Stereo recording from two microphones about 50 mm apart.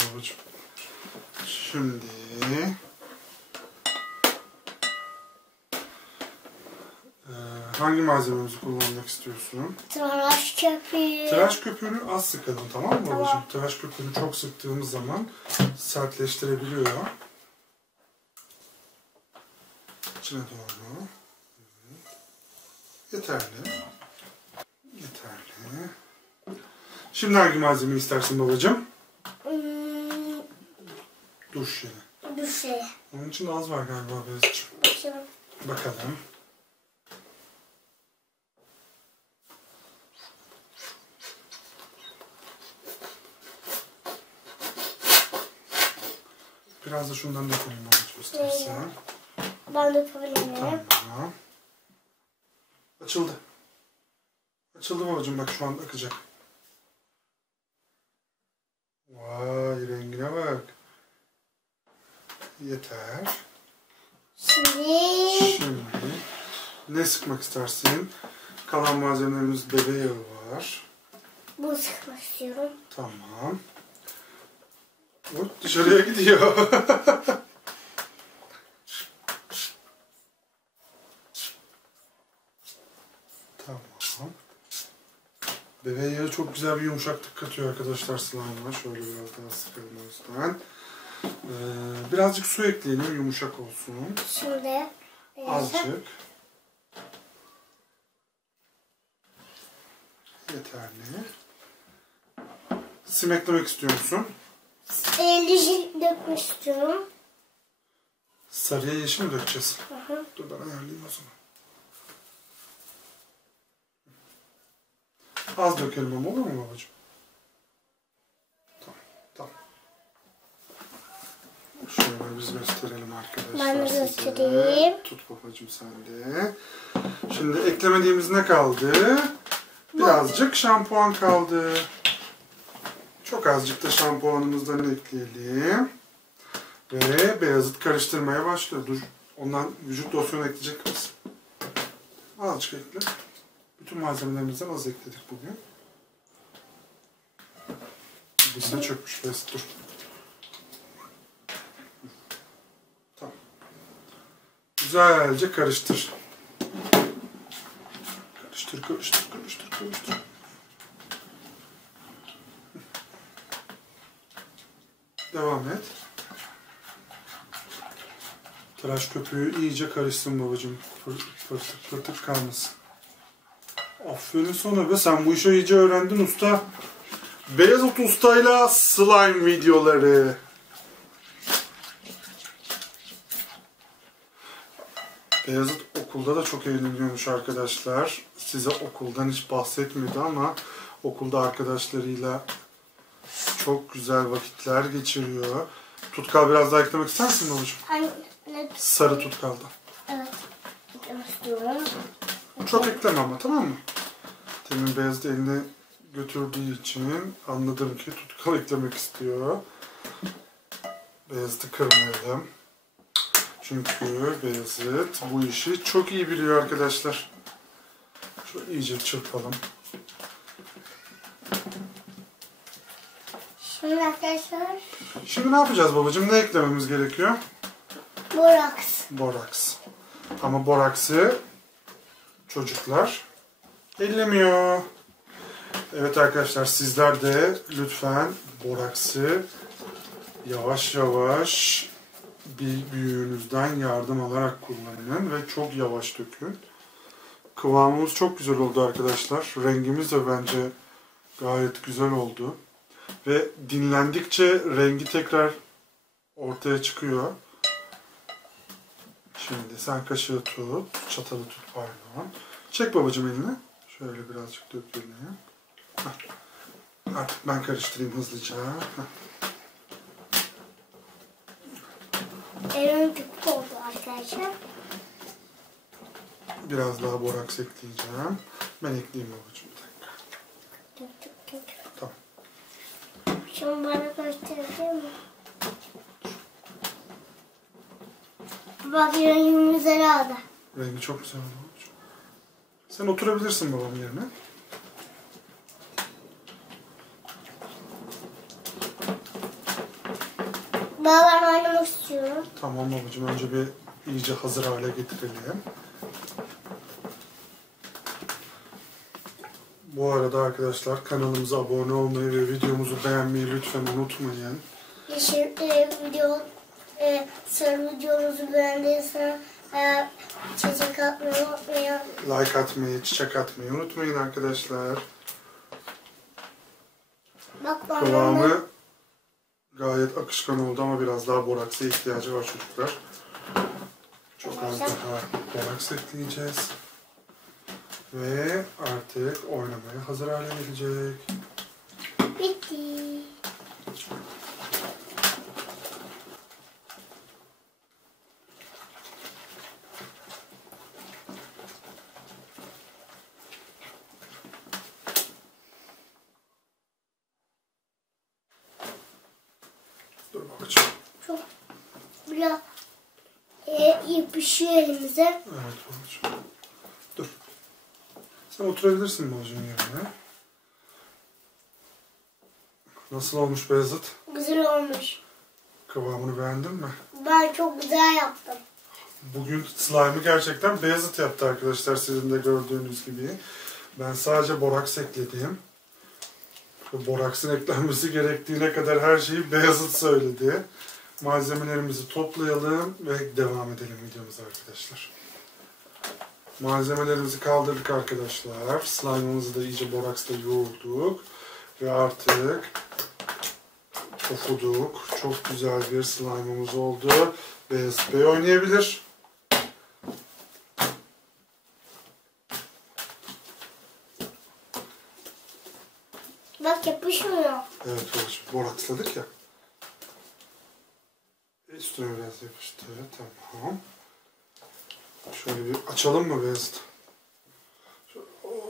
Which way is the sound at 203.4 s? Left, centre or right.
Centre.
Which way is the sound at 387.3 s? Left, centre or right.
Centre.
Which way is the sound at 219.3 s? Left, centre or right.
Centre.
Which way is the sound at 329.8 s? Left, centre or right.
Centre.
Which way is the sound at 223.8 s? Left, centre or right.
Right.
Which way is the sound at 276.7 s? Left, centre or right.
Centre.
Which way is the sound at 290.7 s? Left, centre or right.
Centre.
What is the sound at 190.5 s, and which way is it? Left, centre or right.
Speech, centre.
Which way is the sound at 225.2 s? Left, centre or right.
Centre.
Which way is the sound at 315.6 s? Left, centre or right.
Centre.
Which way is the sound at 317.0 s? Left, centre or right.
Centre.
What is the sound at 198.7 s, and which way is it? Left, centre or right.
Speech, centre.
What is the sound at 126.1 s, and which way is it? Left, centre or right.
Speech, centre.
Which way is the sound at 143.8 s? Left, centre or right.
Centre.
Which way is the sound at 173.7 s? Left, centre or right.
Centre.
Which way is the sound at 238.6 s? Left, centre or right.
Centre.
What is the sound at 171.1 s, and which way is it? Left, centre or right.
Speech, centre.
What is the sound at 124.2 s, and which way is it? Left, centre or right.
Speech, centre.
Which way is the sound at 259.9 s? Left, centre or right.
Centre.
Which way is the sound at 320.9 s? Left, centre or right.
Centre.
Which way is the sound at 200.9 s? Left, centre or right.
Centre.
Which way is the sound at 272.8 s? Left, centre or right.
Centre.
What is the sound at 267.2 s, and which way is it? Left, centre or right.
Speech, centre.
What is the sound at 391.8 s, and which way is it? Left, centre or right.
Speech, centre.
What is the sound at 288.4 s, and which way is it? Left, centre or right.
Child singing, centre.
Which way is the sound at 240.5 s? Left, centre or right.
Centre.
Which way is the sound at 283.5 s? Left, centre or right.
Centre.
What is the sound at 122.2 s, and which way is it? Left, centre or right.
Speech, centre.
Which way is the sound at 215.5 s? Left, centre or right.
Centre.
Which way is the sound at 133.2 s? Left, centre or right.
Centre.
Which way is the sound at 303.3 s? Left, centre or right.
Centre.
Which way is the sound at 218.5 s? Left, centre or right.
Centre.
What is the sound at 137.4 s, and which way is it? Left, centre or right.
Speech, centre.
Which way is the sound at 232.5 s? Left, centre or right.
Centre.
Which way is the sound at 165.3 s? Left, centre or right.
Centre.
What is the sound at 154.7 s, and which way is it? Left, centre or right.
Speech, centre.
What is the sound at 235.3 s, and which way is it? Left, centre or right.
Drawer open or close, centre.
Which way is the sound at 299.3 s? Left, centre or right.
Centre.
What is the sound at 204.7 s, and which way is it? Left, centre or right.
Speech, left.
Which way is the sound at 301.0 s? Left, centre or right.
Centre.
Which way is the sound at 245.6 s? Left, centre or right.
Centre.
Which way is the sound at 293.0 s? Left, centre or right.
Centre.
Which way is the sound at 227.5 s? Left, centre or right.
Right.